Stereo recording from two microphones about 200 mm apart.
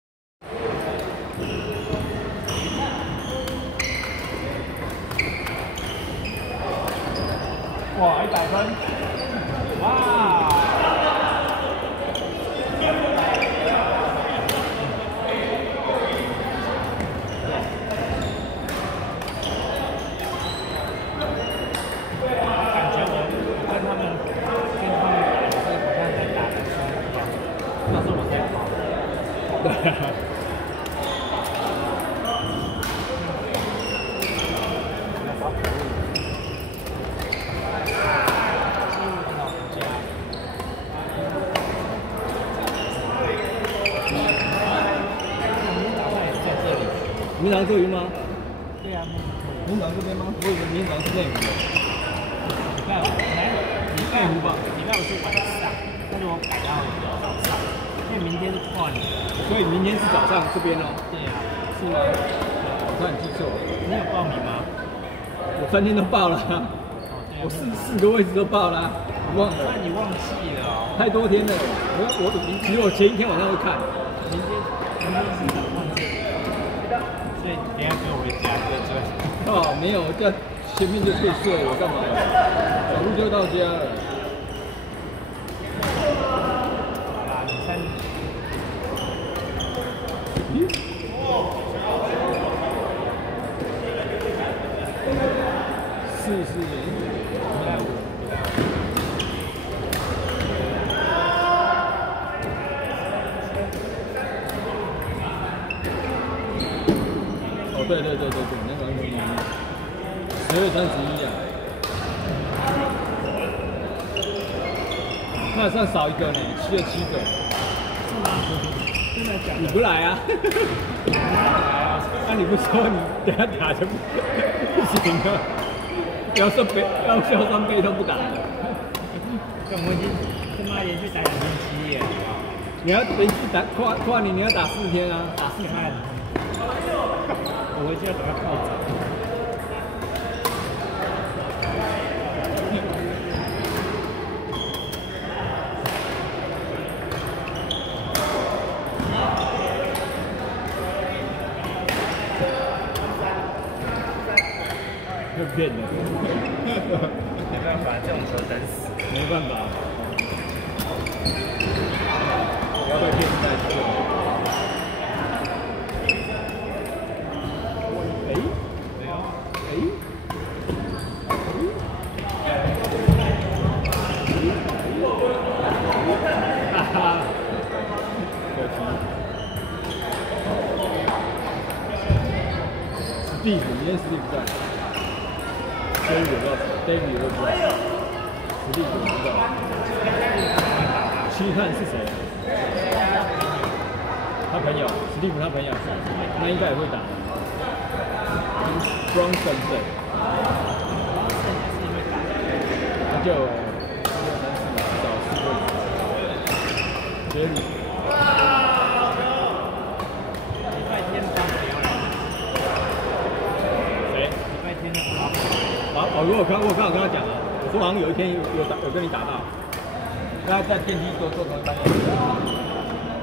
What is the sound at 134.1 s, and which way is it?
Speech, 25° left (ahead or behind).